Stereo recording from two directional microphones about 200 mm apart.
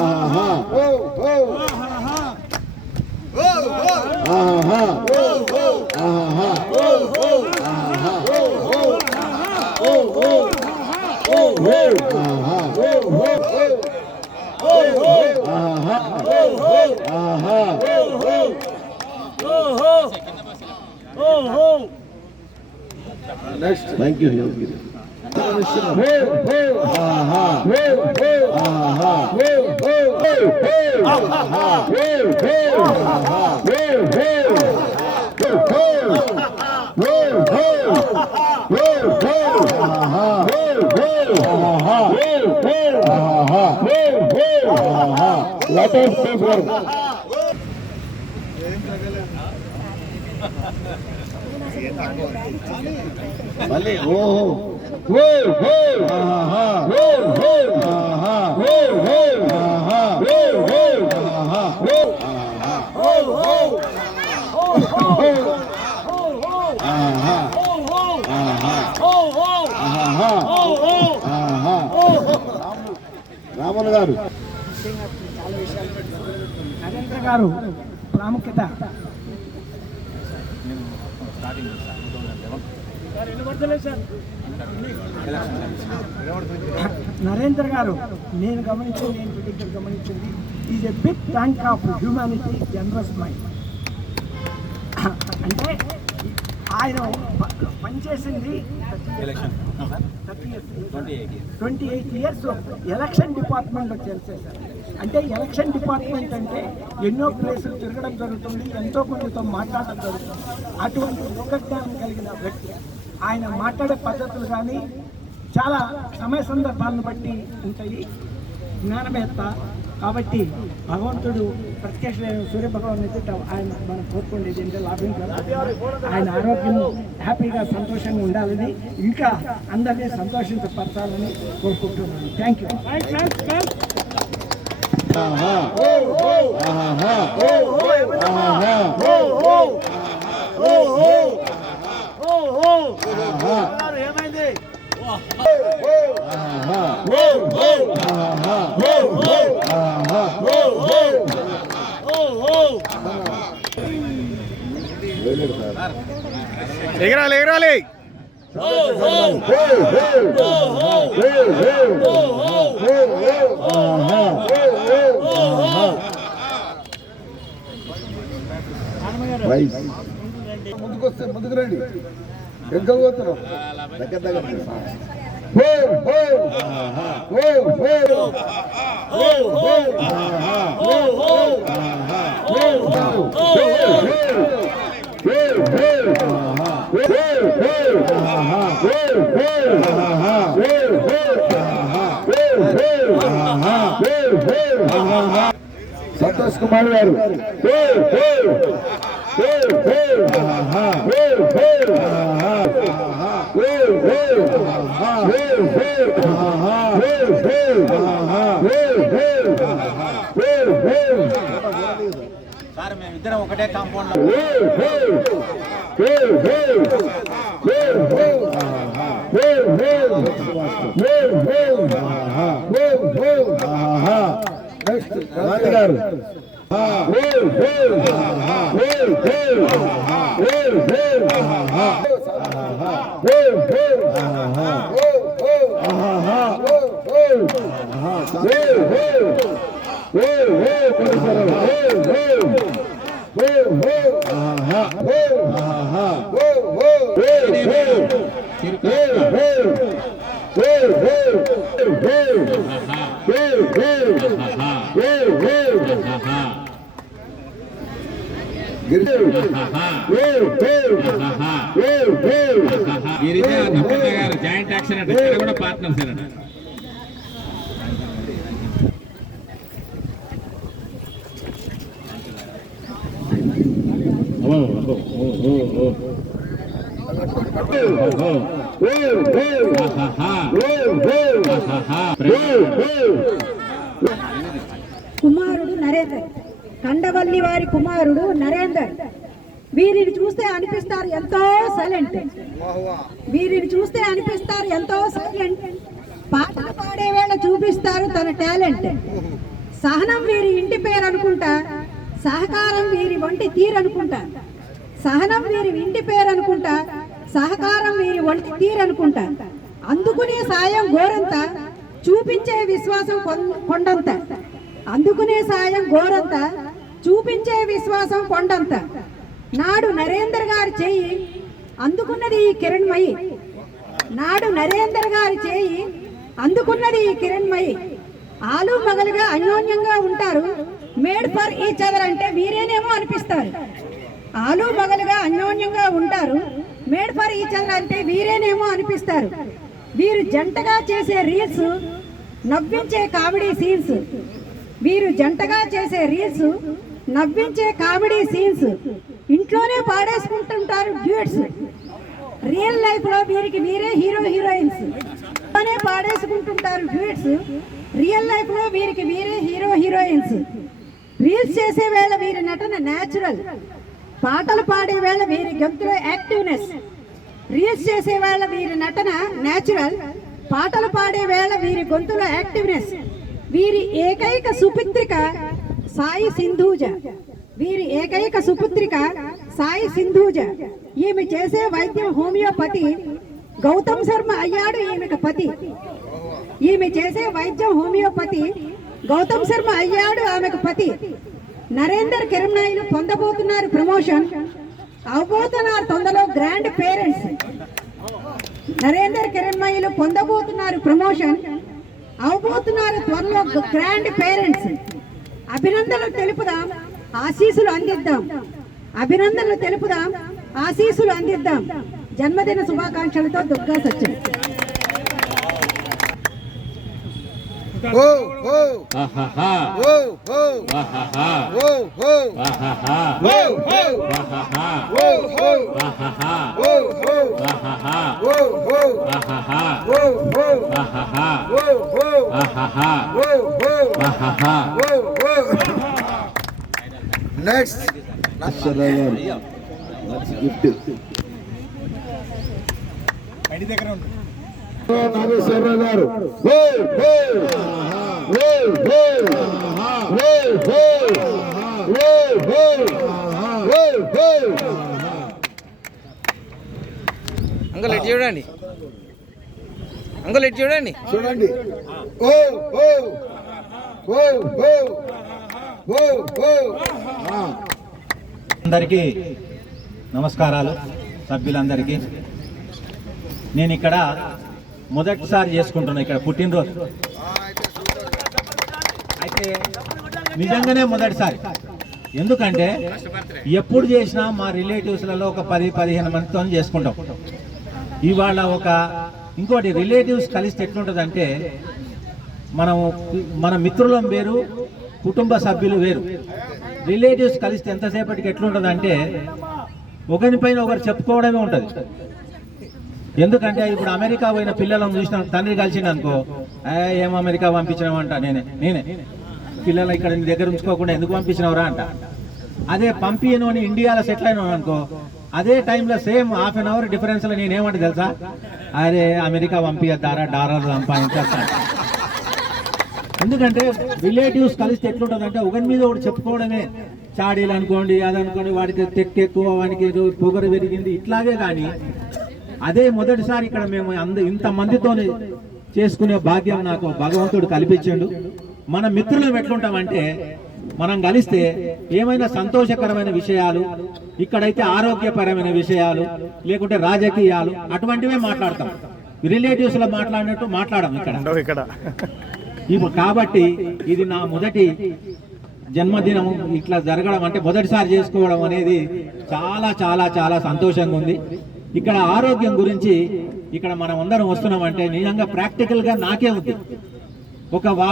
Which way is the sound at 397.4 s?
70° left (ahead or behind).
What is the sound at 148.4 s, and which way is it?
Crowd, 55° left (ahead or behind).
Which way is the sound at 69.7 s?
40° left (ahead or behind).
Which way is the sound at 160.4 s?
30° left (ahead or behind).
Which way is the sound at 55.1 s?
Centre (ahead or behind).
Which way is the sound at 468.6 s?
5° right (ahead or behind).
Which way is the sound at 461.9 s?
40° left (ahead or behind).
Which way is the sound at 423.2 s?
45° left (ahead or behind).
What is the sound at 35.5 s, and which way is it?
Speech, 5° right (ahead or behind).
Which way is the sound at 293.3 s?
5° left (ahead or behind).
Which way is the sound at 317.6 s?
5° left (ahead or behind).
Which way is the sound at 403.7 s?
10° left (ahead or behind).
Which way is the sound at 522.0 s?
60° left (ahead or behind).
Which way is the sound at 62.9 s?
15° left (ahead or behind).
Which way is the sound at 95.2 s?
55° left (ahead or behind).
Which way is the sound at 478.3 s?
45° left (ahead or behind).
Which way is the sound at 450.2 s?
40° left (ahead or behind).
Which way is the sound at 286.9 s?
10° left (ahead or behind).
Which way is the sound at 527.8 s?
5° right (ahead or behind).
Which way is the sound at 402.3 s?
10° left (ahead or behind).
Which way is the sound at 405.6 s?
5° left (ahead or behind).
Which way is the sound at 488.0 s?
5° right (ahead or behind).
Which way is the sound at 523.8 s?
40° right (ahead or behind).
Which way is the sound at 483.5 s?
5° right (ahead or behind).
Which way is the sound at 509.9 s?
Centre (ahead or behind).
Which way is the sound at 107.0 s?
5° right (ahead or behind).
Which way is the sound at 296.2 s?
10° left (ahead or behind).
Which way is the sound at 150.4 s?
30° left (ahead or behind).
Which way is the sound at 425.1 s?
45° left (ahead or behind).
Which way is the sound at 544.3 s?
Centre (ahead or behind).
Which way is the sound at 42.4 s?
5° right (ahead or behind).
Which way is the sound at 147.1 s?
30° left (ahead or behind).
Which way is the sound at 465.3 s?
60° left (ahead or behind).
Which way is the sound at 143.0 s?
55° left (ahead or behind).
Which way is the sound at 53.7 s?
Centre (ahead or behind).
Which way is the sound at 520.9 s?
55° left (ahead or behind).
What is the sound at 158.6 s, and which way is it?
A man's voice, 30° left (ahead or behind).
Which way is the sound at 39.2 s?
50° left (ahead or behind).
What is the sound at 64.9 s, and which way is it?
Run, 15° left (ahead or behind).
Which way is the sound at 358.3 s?
5° left (ahead or behind).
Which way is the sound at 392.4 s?
10° left (ahead or behind).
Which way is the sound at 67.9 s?
25° left (ahead or behind).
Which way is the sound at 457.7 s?
Centre (ahead or behind).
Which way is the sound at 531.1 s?
10° right (ahead or behind).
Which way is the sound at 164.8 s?
30° left (ahead or behind).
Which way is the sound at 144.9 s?
45° left (ahead or behind).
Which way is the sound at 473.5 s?
5° right (ahead or behind).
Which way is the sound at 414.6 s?
65° left (ahead or behind).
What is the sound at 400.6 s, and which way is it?
A woman's voice, 10° left (ahead or behind).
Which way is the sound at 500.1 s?
Centre (ahead or behind).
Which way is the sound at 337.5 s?
5° left (ahead or behind).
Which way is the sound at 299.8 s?
5° left (ahead or behind).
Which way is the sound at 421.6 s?
25° left (ahead or behind).